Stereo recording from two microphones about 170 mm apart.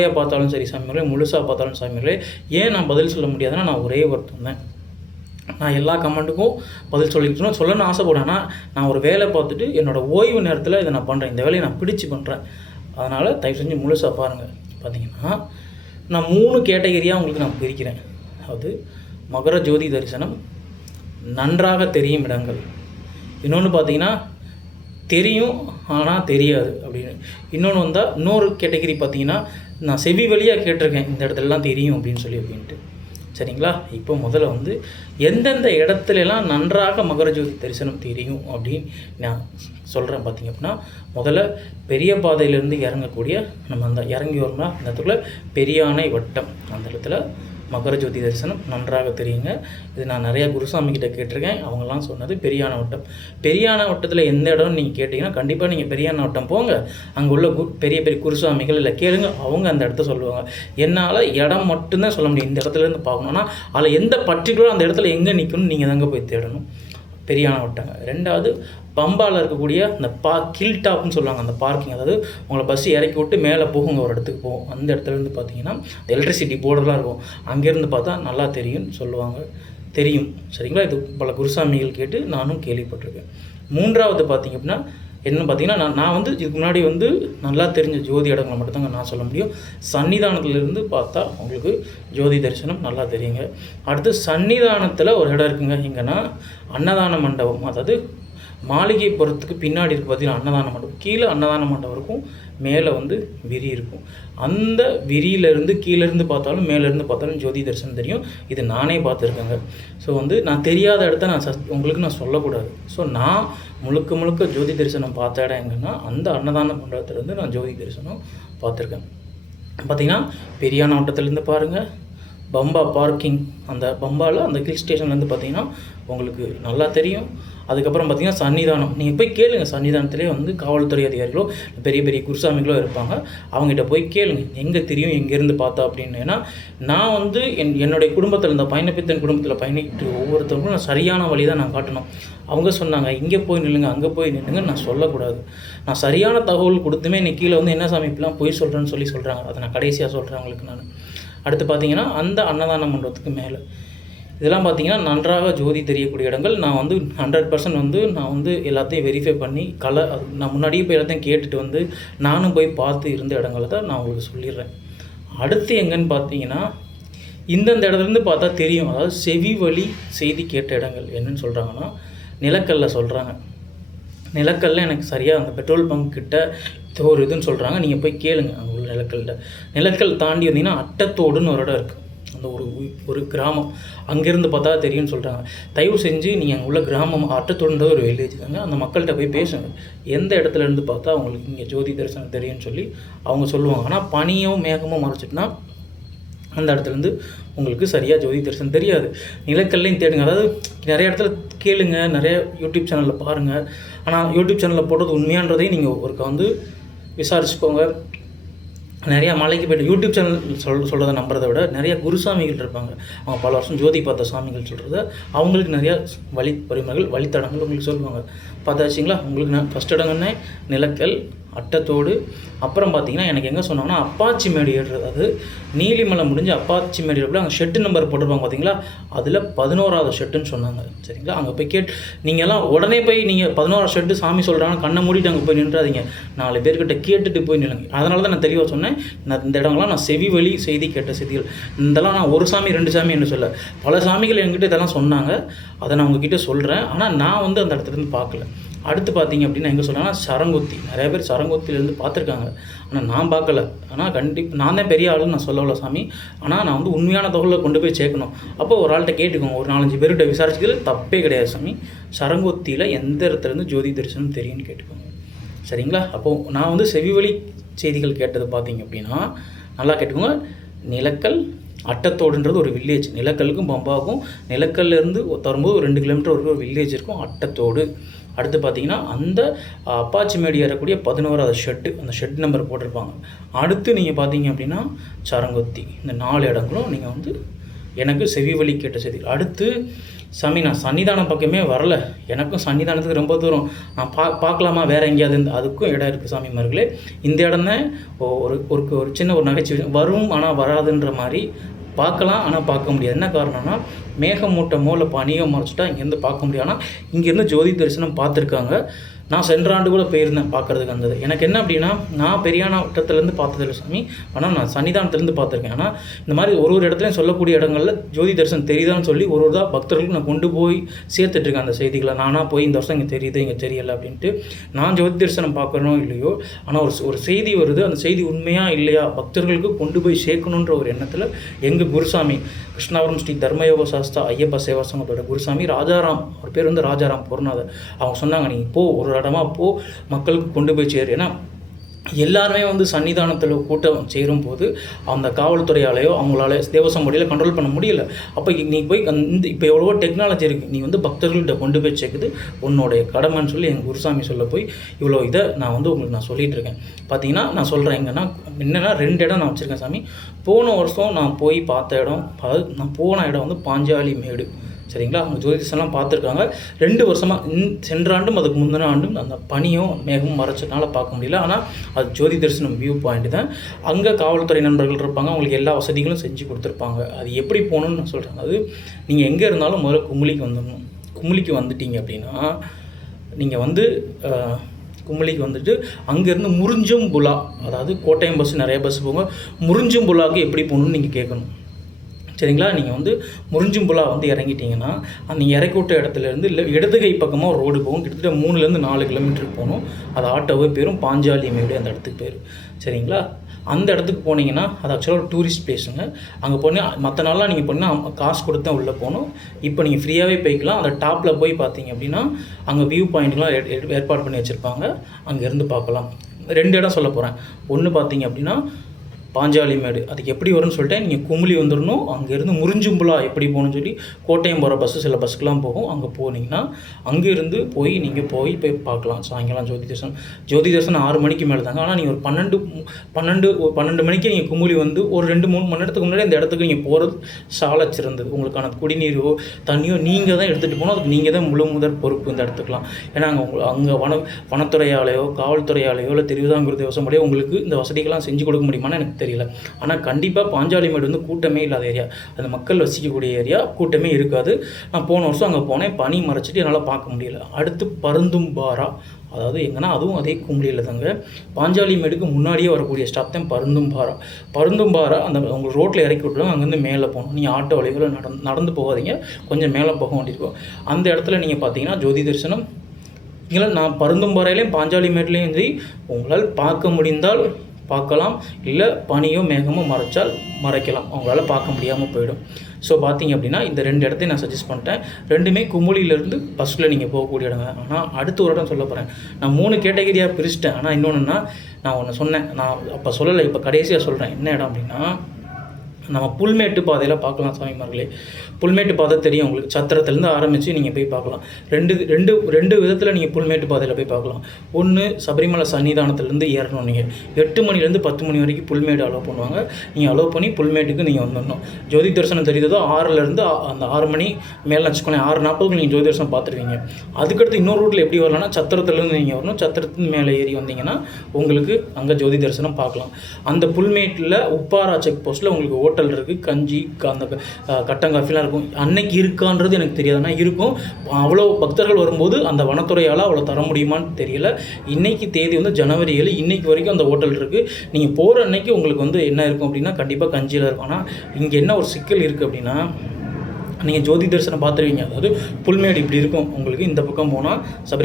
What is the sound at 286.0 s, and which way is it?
A man's voice, 25° right (ahead or behind).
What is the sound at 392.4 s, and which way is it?
A man's voice, 25° right (ahead or behind).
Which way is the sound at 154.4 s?
25° right (ahead or behind).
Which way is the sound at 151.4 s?
25° right (ahead or behind).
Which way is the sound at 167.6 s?
25° right (ahead or behind).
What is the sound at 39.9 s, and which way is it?
Speech, 25° right (ahead or behind).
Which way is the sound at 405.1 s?
25° right (ahead or behind).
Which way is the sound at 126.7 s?
25° right (ahead or behind).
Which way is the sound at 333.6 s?
25° right (ahead or behind).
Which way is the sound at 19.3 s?
25° right (ahead or behind).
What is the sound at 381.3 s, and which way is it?
A man's voice, 20° right (ahead or behind).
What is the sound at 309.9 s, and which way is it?
A man's voice, 25° right (ahead or behind).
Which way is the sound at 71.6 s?
25° right (ahead or behind).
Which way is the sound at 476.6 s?
25° right (ahead or behind).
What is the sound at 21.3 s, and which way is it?
Speech, 25° right (ahead or behind).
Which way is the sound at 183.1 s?
25° right (ahead or behind).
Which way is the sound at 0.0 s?
25° right (ahead or behind).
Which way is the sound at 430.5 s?
25° right (ahead or behind).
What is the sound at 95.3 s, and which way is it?
A man's voice, 25° right (ahead or behind).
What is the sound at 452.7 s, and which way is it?
A man's voice, 25° right (ahead or behind).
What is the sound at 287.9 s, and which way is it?
A man's voice, 25° right (ahead or behind).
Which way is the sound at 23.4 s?
25° right (ahead or behind).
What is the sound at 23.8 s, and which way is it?
Speech, 25° right (ahead or behind).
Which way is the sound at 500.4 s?
25° right (ahead or behind).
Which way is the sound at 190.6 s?
25° right (ahead or behind).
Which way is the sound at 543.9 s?
25° right (ahead or behind).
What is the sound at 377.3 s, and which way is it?
A man's voice, 25° right (ahead or behind).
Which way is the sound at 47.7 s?
25° right (ahead or behind).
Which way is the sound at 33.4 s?
20° right (ahead or behind).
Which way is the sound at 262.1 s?
25° right (ahead or behind).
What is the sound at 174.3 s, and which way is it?
Speech, 25° right (ahead or behind).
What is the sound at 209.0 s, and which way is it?
Speech, 25° right (ahead or behind).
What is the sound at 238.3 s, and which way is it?
Speech, 25° right (ahead or behind).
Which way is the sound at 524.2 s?
25° right (ahead or behind).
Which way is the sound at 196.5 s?
25° right (ahead or behind).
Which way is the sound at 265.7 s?
25° right (ahead or behind).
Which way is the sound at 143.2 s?
25° right (ahead or behind).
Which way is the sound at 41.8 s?
25° right (ahead or behind).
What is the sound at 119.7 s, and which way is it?
A man's voice, 25° right (ahead or behind).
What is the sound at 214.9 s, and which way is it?
Speech, 25° right (ahead or behind).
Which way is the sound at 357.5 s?
25° right (ahead or behind).